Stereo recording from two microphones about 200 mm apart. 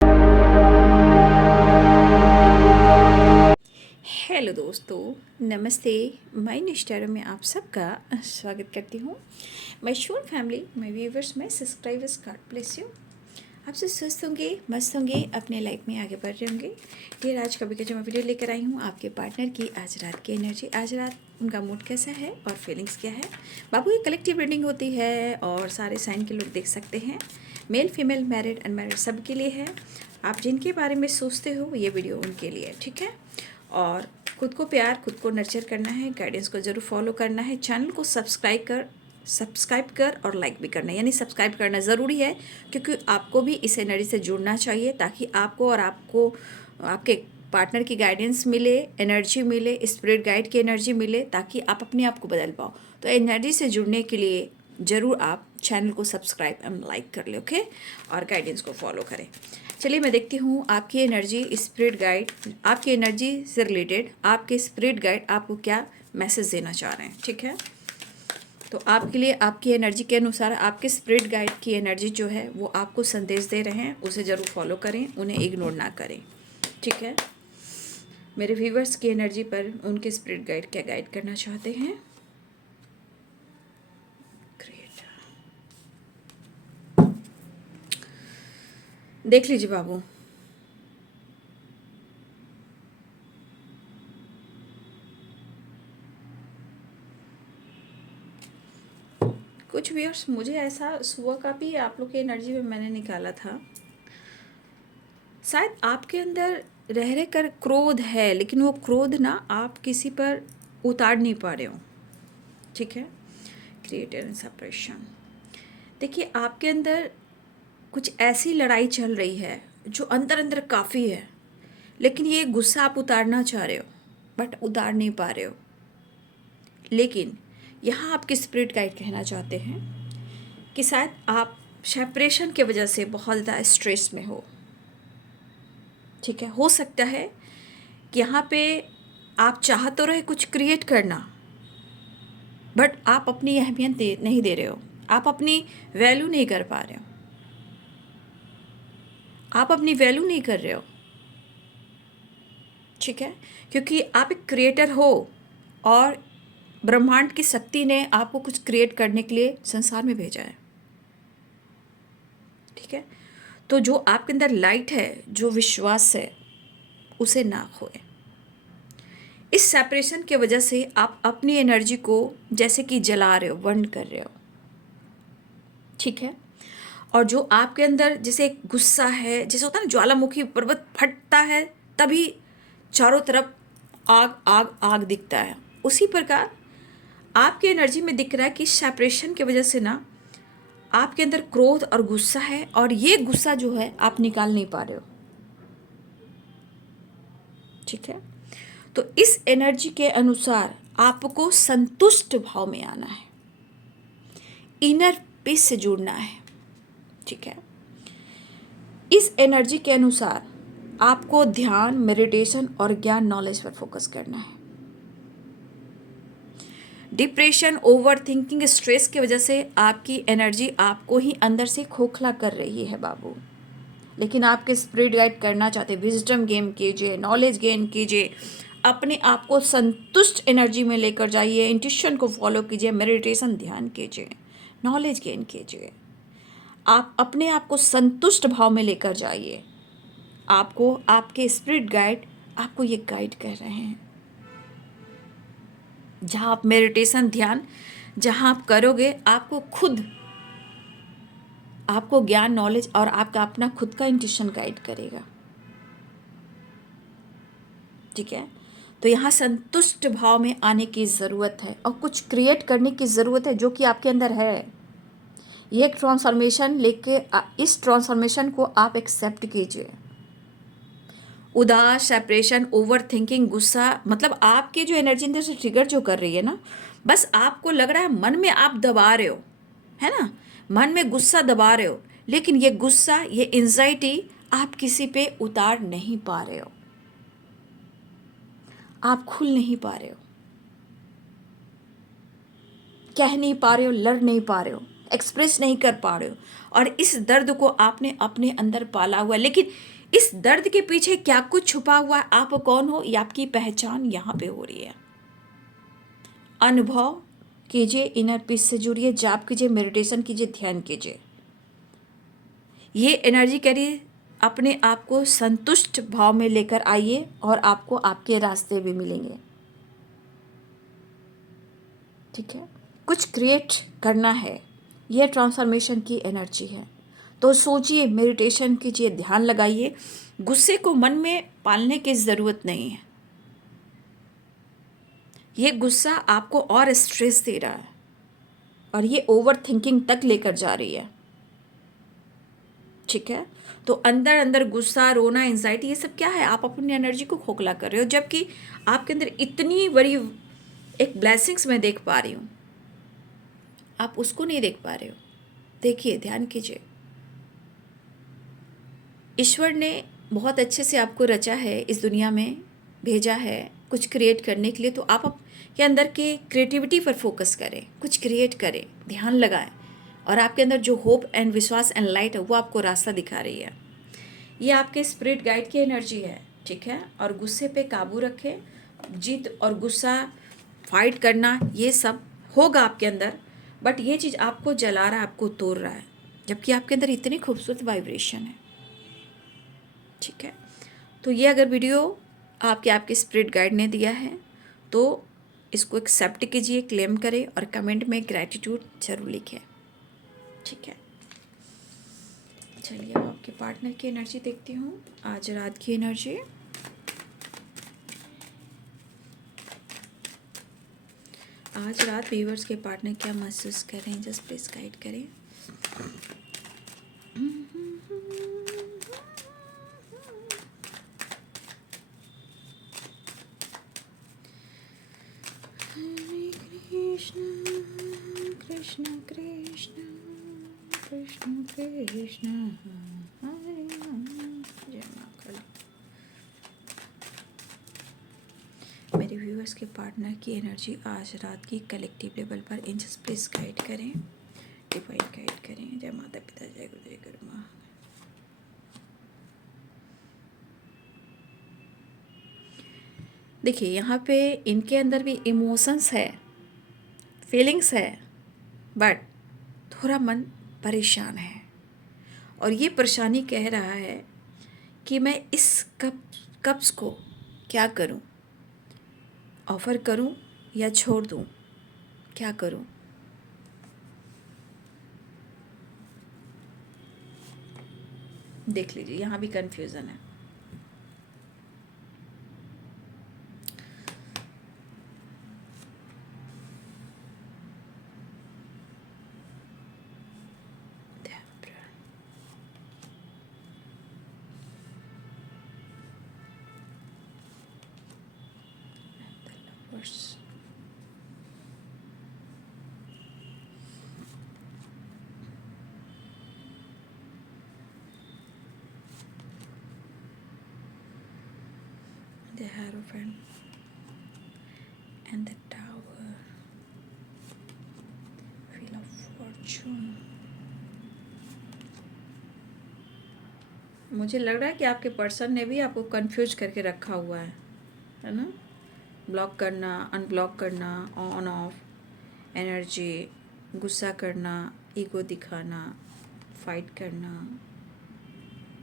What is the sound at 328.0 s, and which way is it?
A woman's voice, 20° right (ahead or behind).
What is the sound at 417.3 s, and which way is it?
Speech, 50° right (ahead or behind).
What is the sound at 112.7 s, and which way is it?
A woman's voice, 50° right (ahead or behind).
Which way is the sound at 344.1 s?
45° right (ahead or behind).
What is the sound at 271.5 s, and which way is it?
A woman's voice, 45° right (ahead or behind).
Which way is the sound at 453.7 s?
50° right (ahead or behind).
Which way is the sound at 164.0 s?
50° right (ahead or behind).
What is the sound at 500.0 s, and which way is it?
Speech, 60° right (ahead or behind).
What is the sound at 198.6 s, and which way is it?
A woman's voice, 45° right (ahead or behind).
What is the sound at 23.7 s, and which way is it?
A woman's voice, 45° right (ahead or behind).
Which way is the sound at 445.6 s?
55° right (ahead or behind).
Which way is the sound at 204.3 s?
30° right (ahead or behind).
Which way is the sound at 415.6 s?
50° right (ahead or behind).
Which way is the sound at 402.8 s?
60° right (ahead or behind).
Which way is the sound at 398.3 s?
40° right (ahead or behind).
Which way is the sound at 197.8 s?
30° right (ahead or behind).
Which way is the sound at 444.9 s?
35° right (ahead or behind).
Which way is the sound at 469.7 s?
50° right (ahead or behind).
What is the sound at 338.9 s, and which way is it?
Speech, 25° right (ahead or behind).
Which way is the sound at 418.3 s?
40° right (ahead or behind).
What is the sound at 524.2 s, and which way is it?
A woman's voice, 60° right (ahead or behind).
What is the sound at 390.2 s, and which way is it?
A woman's voice, 45° right (ahead or behind).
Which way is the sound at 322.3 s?
20° right (ahead or behind).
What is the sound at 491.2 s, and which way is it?
Whispering, 50° right (ahead or behind).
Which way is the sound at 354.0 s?
40° right (ahead or behind).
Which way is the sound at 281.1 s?
45° right (ahead or behind).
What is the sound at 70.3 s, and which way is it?
Speech, 40° right (ahead or behind).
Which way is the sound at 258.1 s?
25° right (ahead or behind).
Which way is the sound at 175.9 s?
25° right (ahead or behind).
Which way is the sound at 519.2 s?
60° right (ahead or behind).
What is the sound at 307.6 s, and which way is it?
Speech, 25° right (ahead or behind).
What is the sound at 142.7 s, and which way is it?
A woman's voice, 45° right (ahead or behind).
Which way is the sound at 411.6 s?
45° right (ahead or behind).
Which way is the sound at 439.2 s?
55° right (ahead or behind).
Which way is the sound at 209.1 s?
25° right (ahead or behind).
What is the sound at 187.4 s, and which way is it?
A woman's voice, 55° right (ahead or behind).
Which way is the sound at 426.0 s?
45° right (ahead or behind).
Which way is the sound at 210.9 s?
30° right (ahead or behind).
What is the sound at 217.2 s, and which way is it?
A woman's voice, 40° right (ahead or behind).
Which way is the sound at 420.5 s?
40° right (ahead or behind).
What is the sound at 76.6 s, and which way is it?
Finger snapping, 45° right (ahead or behind).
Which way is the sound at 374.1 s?
55° right (ahead or behind).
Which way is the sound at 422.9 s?
40° right (ahead or behind).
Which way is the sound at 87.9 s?
50° right (ahead or behind).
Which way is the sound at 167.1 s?
45° right (ahead or behind).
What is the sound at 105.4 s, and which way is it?
A woman's voice, 50° right (ahead or behind).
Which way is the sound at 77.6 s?
50° right (ahead or behind).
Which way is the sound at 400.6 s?
55° right (ahead or behind).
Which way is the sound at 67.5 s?
35° right (ahead or behind).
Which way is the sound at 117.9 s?
50° right (ahead or behind).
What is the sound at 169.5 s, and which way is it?
A woman's voice, 50° right (ahead or behind).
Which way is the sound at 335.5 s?
45° right (ahead or behind).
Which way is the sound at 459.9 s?
50° right (ahead or behind).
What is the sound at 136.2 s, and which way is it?
A woman's voice, 25° right (ahead or behind).